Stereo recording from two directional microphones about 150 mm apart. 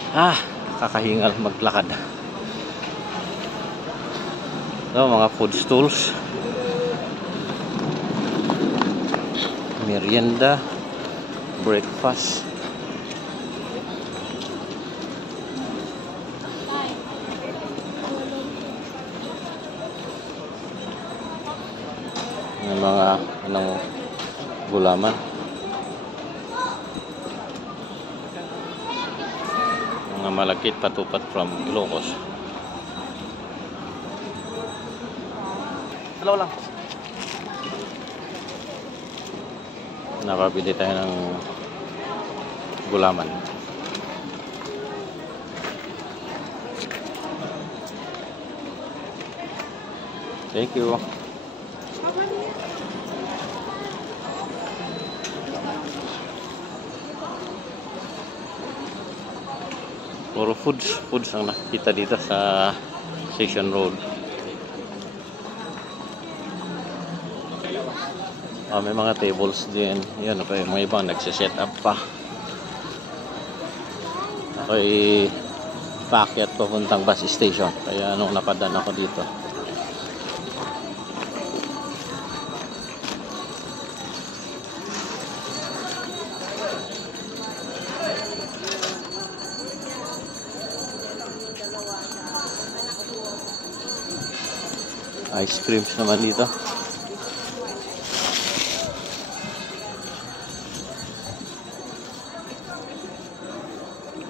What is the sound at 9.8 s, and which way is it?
Speech, 20° right (ahead or behind).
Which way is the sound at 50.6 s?
10° right (ahead or behind).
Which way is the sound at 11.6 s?
20° right (ahead or behind).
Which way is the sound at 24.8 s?
30° right (ahead or behind).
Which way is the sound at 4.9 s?
25° right (ahead or behind).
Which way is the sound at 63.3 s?
15° right (ahead or behind).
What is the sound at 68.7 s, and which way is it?
Speech, 20° right (ahead or behind).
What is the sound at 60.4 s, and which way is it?
Speech, 15° right (ahead or behind).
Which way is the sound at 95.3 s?
25° right (ahead or behind).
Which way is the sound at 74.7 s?
25° right (ahead or behind).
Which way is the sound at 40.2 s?
10° right (ahead or behind).